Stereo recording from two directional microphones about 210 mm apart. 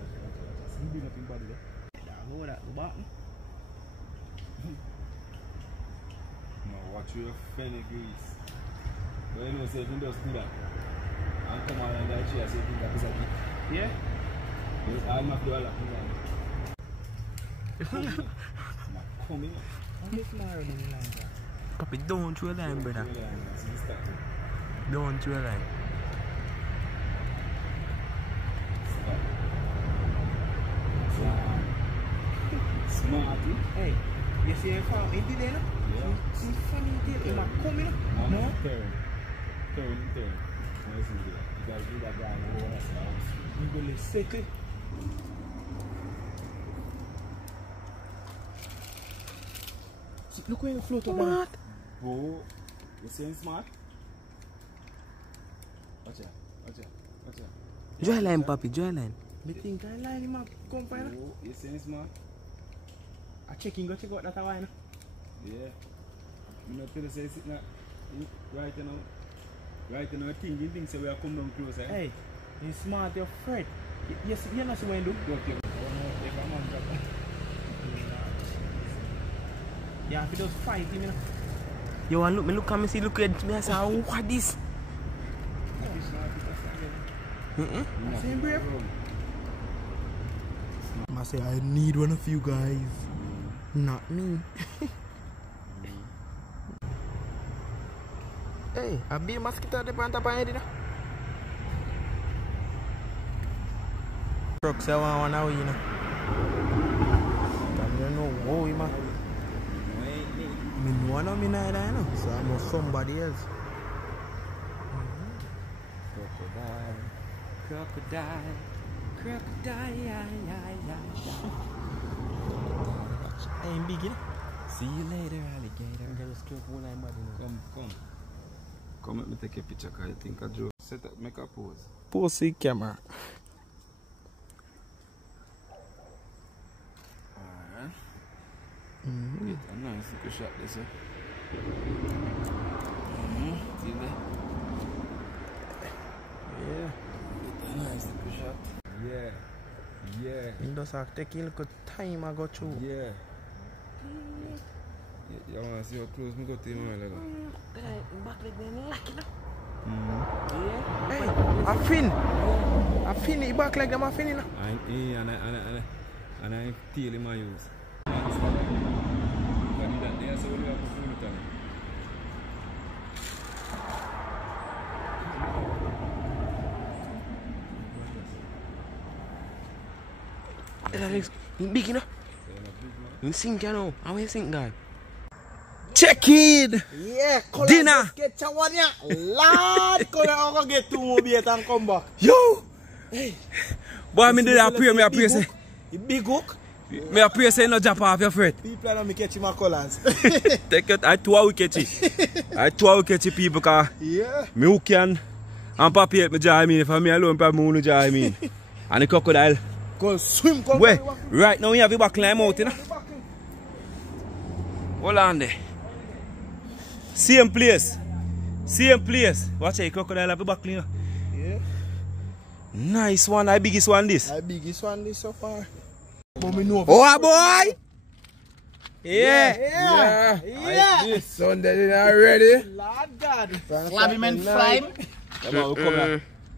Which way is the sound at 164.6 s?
35° right (ahead or behind).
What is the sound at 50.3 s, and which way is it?
Speech, 25° right (ahead or behind).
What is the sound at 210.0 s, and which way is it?
Speech, 10° right (ahead or behind).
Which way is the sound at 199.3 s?
20° right (ahead or behind).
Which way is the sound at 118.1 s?
5° right (ahead or behind).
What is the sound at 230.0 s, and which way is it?
Speech, 35° left (ahead or behind).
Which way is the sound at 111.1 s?
10° left (ahead or behind).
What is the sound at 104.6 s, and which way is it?
Speech, centre (ahead or behind).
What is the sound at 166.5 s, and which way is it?
Speech, 40° right (ahead or behind).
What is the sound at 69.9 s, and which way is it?
Speech, 45° right (ahead or behind).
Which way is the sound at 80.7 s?
45° right (ahead or behind).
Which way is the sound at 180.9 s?
5° right (ahead or behind).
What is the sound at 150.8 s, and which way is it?
Speech, centre (ahead or behind).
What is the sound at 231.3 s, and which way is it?
Speech, 40° left (ahead or behind).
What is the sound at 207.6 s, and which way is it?
A man's voice, 20° right (ahead or behind).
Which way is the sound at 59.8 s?
45° right (ahead or behind).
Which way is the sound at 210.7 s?
20° right (ahead or behind).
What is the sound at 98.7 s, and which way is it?
Speech, 5° left (ahead or behind).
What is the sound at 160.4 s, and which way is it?
Speech, 30° right (ahead or behind).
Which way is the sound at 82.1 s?
5° right (ahead or behind).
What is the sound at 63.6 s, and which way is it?
Speech, 45° right (ahead or behind).